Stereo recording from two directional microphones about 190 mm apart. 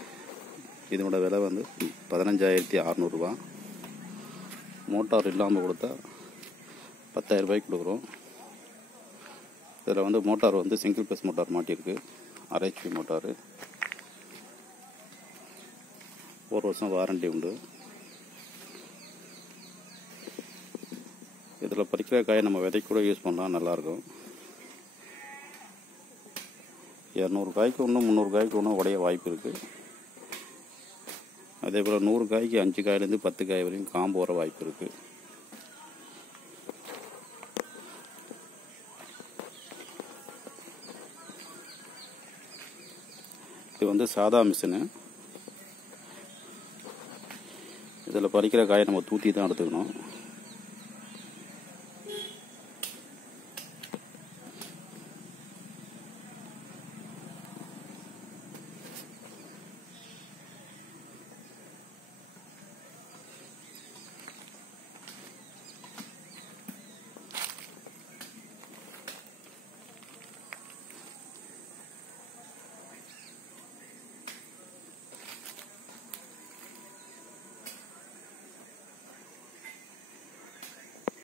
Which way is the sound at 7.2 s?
5° right (ahead or behind).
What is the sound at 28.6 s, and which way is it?
Speech, 20° right (ahead or behind).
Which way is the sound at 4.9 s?
5° right (ahead or behind).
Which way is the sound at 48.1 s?
5° right (ahead or behind).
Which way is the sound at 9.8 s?
10° right (ahead or behind).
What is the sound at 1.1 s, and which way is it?
Speech, 5° right (ahead or behind).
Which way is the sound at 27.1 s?
5° right (ahead or behind).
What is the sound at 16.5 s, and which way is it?
Speech, 10° right (ahead or behind).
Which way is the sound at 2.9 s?
25° right (ahead or behind).